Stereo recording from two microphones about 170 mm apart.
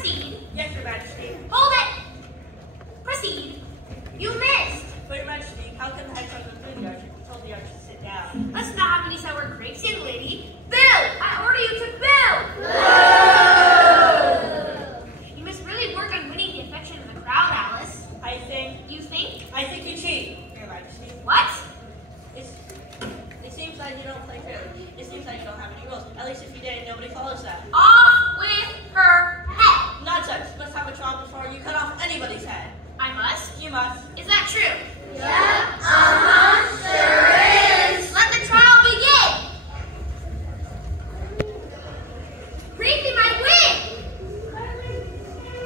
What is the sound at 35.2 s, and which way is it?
Battle cry, 30° right (ahead or behind).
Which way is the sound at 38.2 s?
30° right (ahead or behind).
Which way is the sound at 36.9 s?
30° right (ahead or behind).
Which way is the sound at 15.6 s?
15° right (ahead or behind).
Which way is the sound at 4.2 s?
15° right (ahead or behind).